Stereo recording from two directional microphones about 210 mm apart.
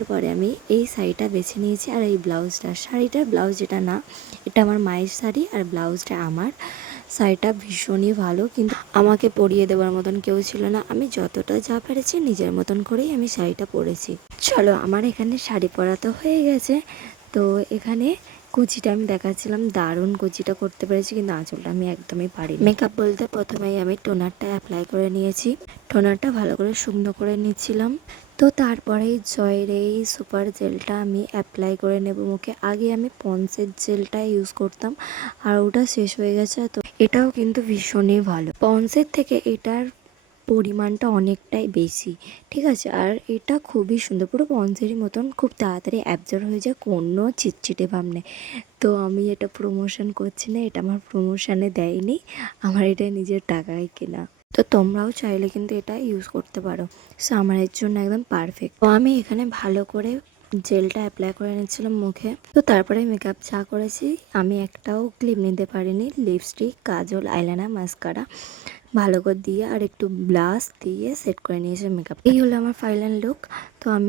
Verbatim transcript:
পরে আমি এই শাড়িটা বেছে নিয়েছি আর এই ব্লাউজটা, শাড়িটা ব্লাউজ যেটা না, এটা আমার মায়ের শাড়ি আর ব্লাউজটা আমার। শাড়িটা ভীষণই ভালো, কিন্তু আমাকে পরিয়ে দেওয়ার মতন কেউ ছিল না। আমি যতটা যা পেরেছি নিজের মতন করেই আমি শাড়িটা পরেছি। চলো, আমার এখানে শাড়ি পরা তো হয়ে গেছে। তো এখানে কুচিটা আমি দেখাচ্ছিলাম, দারুণ কুচিটা করতে পেরেছি, কিন্তু আঁচলটা আমি একদমই পারি। মেকআপ বলতে প্রথমেই আমি টোনারটা অ্যাপ্লাই করে নিয়েছি, টোনারটা ভালো করে শুকনো করে নিচ্ছিলাম। তো তারপরে জয়ের এই সুপার জেলটা আমি অ্যাপ্লাই করে নেব মুখে। আগে আমি পন্সের জেলটা ইউজ করতাম আর ওটা শেষ হয়ে গেছে, তো এটাও কিন্তু ভীষণই ভালো। পন্সের থেকে এটার পরিমাণটা অনেকটাই বেশি, ঠিক আছে। আর এটা খুবই সুন্দর, পুরো পন্সেরই মতন খুব তাড়াতাড়ি অ্যাবজর্ব হয়ে যায়, কোনো চিটচিটে ভাব নেই। তো আমি এটা প্রমোশন করছি না, এটা আমার প্রমোশনে দেয়নি, আমার এটা নিজের টাকায় কেনা। তো তোমরাও চাইলে কিন্তু এটা ইউজ করতে পারো, সামারের জন্য একদম পারফেক্ট। তো আমি এখানে ভালো করে জেলটা অ্যাপ্লাই করে নিচ্ছিলাম মুখে। তো তারপরে মেকআপ যা করেছি, আমি একটাও ক্লিপ নিতে পারিনি। লিপস্টিক, কাজল, আইলাইনার, মাস্কারা ভালো করে দিয়ে আর একটু ব্লাশ দিয়ে সেট করে নিয়েছি মেকআপ। এই হলো আমার ফাইনাল লুক। তো আমি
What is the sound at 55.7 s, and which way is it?
Speech, 45° right (ahead or behind).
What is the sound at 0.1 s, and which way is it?
A woman's voice, 45° right (ahead or behind).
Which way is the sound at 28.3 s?
45° right (ahead or behind).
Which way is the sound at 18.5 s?
40° right (ahead or behind).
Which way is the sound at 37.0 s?
40° right (ahead or behind).